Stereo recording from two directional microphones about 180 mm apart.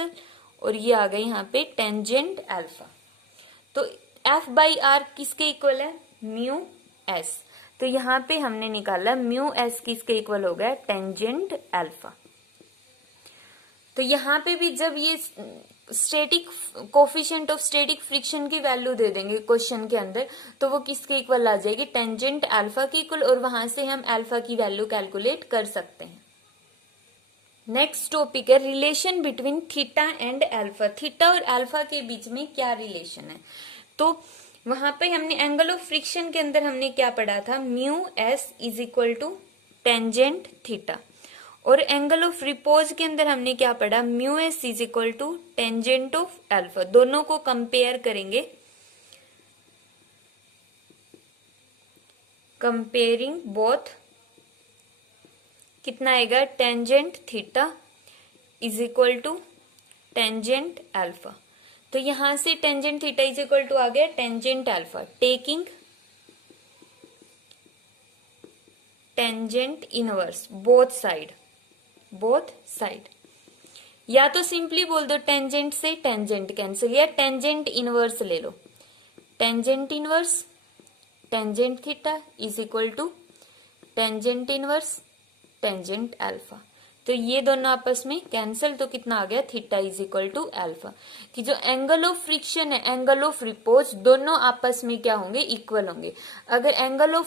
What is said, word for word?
और ये आ गया यहाँ पे टेंजेंट अल्फा। तो एफ बाई आर किसके इक्वल है? Mu S. तो यहाँ पे हमने निकाला म्यू एस किसके इक्वल हो गया? Tangent alpha. तो यहाँ पे भी जब ये static coefficient of static friction की वैल्यू दे देंगे क्वेश्चन के अंदर, तो वो किसके इक्वल आ जाएगी? टेंजेंट अल्फा की इक्वल, और वहां से हम अल्फा की वैल्यू कैलकुलेट कर सकते हैं। नेक्स्ट टॉपिक है relation between theta and alpha. Theta और अल्फा के बीच में क्या रिलेशन है? तो वहां पे हमने एंगल ऑफ फ्रिक्शन के अंदर हमने क्या पढ़ा था? Mu S is equal to tangent theta. और एंगल ऑफ रिपोज के अंदर हमने क्या पढ़ा? Mu S is equal to tangent of alpha. दोनों को कंपेयर करेंगे, कंपेयरिंग बोथ कितना आएगा? Tangent theta is equal to tangent alpha. तो यहां से tangent theta is equal to आ गया tangent alpha, taking tangent inverse both side, both side. या तो सिंपली बोल दो टेंजेंट से टेंजेंट कैंसिल, या टेंजेंट इनवर्स ले लो। Tangent inverse tangent theta is equal to tangent inverse tangent alpha. तो ये दोनों आपस में कैंसिल, तो कितना आ गया? Theta is equal to alpha. कि जो एंगल ऑफ फ्रिक्शन है, एंगल ऑफ रिपोज, दोनों आपस में क्या होंगे? इक्वल होंगे। अगर एंगल ऑफ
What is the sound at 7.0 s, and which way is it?
A woman's voice, 30° right (ahead or behind).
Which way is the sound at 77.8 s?
25° right (ahead or behind).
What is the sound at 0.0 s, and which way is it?
Speech, 30° right (ahead or behind).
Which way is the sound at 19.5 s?
20° right (ahead or behind).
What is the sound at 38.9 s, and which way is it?
Speech, 50° right (ahead or behind).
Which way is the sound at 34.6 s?
45° right (ahead or behind).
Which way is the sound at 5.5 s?
40° right (ahead or behind).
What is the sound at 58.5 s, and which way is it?
A woman's voice, 40° right (ahead or behind).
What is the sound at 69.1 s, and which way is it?
A woman's voice, 40° right (ahead or behind).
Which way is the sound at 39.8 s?
35° right (ahead or behind).